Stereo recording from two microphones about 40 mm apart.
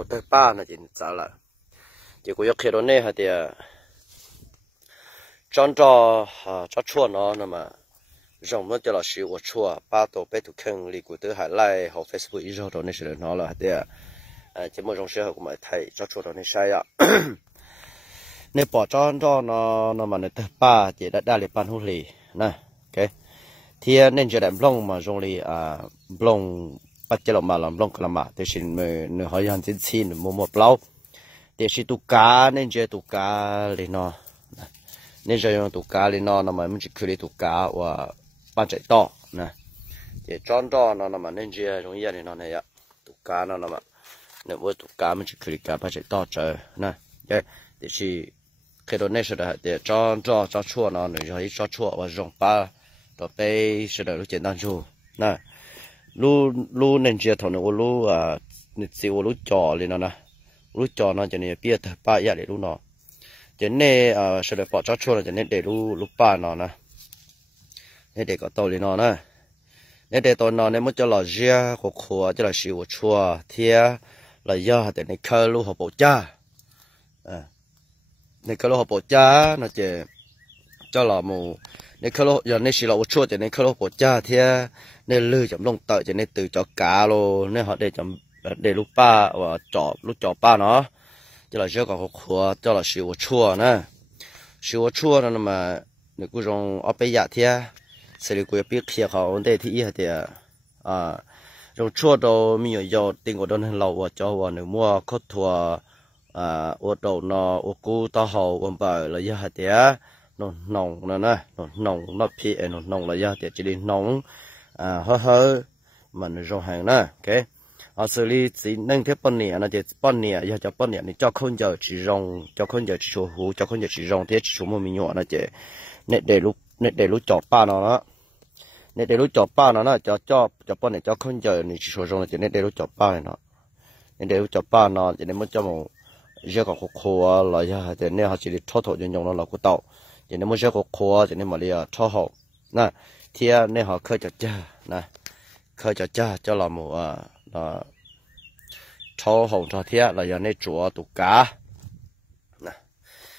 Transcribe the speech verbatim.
tới ba là chỉ sao là chỉ có cái đó này hả thì chọn cho cho chua nó nè mà rồng nó cho là sử dụng chua ba tổ bé tụ khen li của tới hải lai họ Facebook ít rồi đó này sử nó là thì chỉ một trong số họ cũng phải thấy cho chua đó này sai ạ nếu bỏ cho cho nó nó mà nó tới ba chỉ đã đã là ban hút lì nè ok thì nên cho đẹp lông mà dùng lì à lông bắt cho nó mà làm lông làm mà thì xin mình nó hỏi hàng chín chín mua một bao thì xin tụ cá nên chơi tụ cá lên nó nên chơi用tụ cá lên nó nó mà mình chỉ cứ lấy tụ cá và bán chạy to nè thì chọn cho nó nó mà nên chơi容易lên nó này ạ tụ cá nó nó mà nếu với tụ cá mình chỉ cứ lấy cá bán chạy to chơi nè cái thì chỉ cái đó này sẽ là để chọn cho cho chua nó để cho cho chua và dùng ba rồi đây sẽ là lúc简单chút nè lu lu nên chơi thằng nó lu à nít xíu lu trò lên nó nè lu trò nó cho nên biết ba giờ để lu nó cho nên à sẽ là bỏ cho chua là cho nên để lu lu ba nó nè nên để có tàu lên nó nè nên để tàu nó nên mới cho là dưa khô khô cho là xíu chua thia là do để nên khơi lu học bộ cha à nên khơi lu học bộ cha nó chỉ cho là một nên khơi lu giờ nên xí là chua cho nên khơi lu học bộ cha thia nên lư chấm lông tợ cho nên từ cho cá luôn nên họ để chấm để lúc ba và chọ lúc chọ ba nó cho là dưa còn khô cho là xíu chua nè xíu chua nó mà nếu cứ dùng ở bây giờ thia xử lý cái biết kia họ vấn đề thì thì à dùng chua đồ mình nhiều dầu tiền của đơn lâu và cho vào nếu mua cốt thua à ô đồ nó ô cú tao hậu còn bảo là giờ thì nó nồng nữa nè nó nồng nó phi nó nồng là giờ thì chỉ đi nồng à hơi hơi mà nó dùng hàng nè ok à xử lý chỉ nâng thế bao nhiêu nó chỉ bao nhiêu giờ cho bao nhiêu thì cho không giờ chỉ dùng cho không giờ chỉ số hú cho không giờ chỉ dùng thế chỉ số một mình nhỏ nó chỉ nên để lúc nên để lúc chọn ba nó đó nên để lúc chọn ba nó nó cho cho cho bao nhiêu cho không giờ thì chỉ số dùng là chỉ nên để lúc chọn ba nó nên để lúc chọn ba nó chỉ nên muốn cho một giờ còn khô là giờ thì nên họ chỉ để thốt thốt dùng dùng nó là của tàu chỉ nên muốn giờ còn khô chỉ nên mà đi thốt hậu nè thì nên họ khơi cho cha nè khơi cho cha cho là một à là thốt hậu cho thiệt là giờ nên chúa tụ cá nè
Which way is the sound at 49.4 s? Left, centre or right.
Centre.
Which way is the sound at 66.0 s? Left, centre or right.
Left.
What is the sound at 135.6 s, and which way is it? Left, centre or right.
Speech, centre.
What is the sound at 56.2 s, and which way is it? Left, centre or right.
Speech, left.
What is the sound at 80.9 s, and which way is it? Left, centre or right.
Speech, centre.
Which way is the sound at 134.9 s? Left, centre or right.
Centre.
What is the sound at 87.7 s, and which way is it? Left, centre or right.
Speech, centre.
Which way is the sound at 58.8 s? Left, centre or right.
Left.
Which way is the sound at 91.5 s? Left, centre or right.
Centre.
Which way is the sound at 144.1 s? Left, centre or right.
Centre.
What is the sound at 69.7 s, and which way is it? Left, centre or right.
Speech, centre.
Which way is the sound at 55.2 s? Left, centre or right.
Left.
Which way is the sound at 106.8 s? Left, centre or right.
Centre.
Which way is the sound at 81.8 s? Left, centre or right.
Centre.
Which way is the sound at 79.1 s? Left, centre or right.
Right.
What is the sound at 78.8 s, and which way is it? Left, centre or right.
Speech, centre.